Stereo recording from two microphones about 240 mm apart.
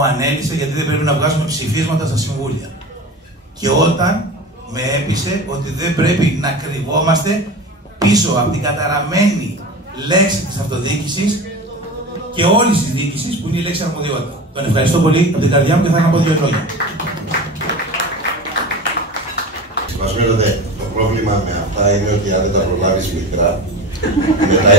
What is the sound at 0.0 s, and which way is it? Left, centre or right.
A man's voice, centre.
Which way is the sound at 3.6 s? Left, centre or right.
Centre.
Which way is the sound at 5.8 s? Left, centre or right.
Centre.